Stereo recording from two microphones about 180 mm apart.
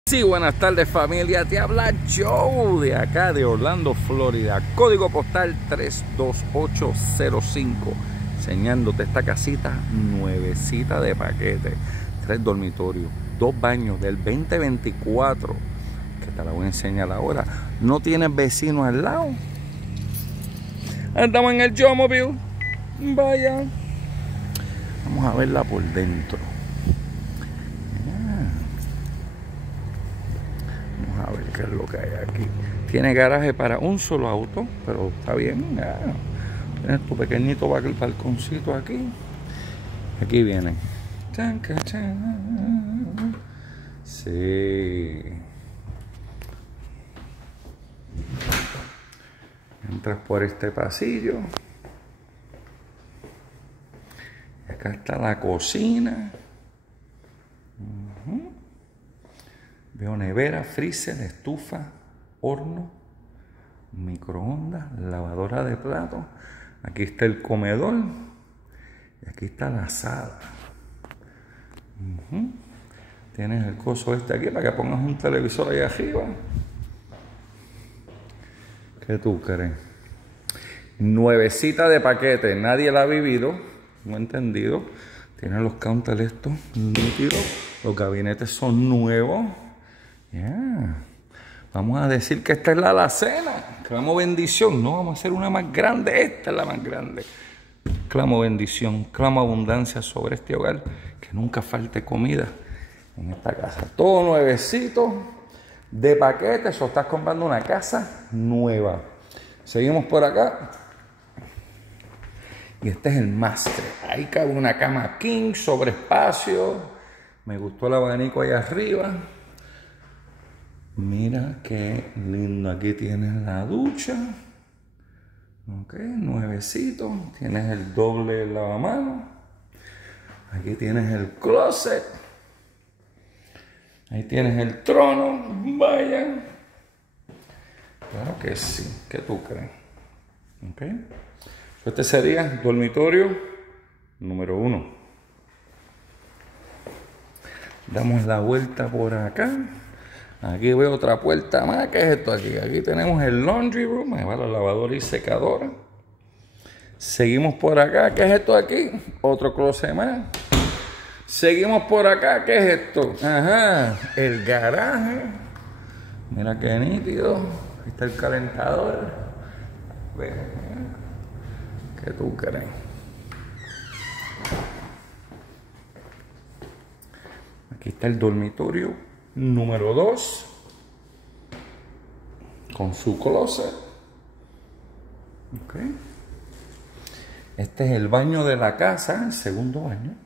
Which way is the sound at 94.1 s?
20° right (ahead or behind).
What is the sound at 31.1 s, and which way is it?
Vehicle, 10° right (ahead or behind).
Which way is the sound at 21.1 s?
10° right (ahead or behind).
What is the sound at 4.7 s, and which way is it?
Speech, 10° right (ahead or behind).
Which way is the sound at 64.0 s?
5° right (ahead or behind).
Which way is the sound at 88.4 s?
15° left (ahead or behind).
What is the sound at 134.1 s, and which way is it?
Speech, 5° right (ahead or behind).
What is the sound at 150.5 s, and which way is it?
Speech, 15° left (ahead or behind).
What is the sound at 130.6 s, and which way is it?
Speech, 15° right (ahead or behind).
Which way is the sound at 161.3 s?
10° right (ahead or behind).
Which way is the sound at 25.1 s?
20° right (ahead or behind).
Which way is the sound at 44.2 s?
20° right (ahead or behind).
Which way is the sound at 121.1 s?
35° right (ahead or behind).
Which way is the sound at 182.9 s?
30° right (ahead or behind).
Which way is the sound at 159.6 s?
15° right (ahead or behind).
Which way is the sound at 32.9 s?
10° right (ahead or behind).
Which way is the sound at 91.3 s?
5° left (ahead or behind).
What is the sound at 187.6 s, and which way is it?
Speech, 30° right (ahead or behind).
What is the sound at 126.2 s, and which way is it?
Speech, 15° right (ahead or behind).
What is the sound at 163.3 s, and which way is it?
Speech, 30° right (ahead or behind).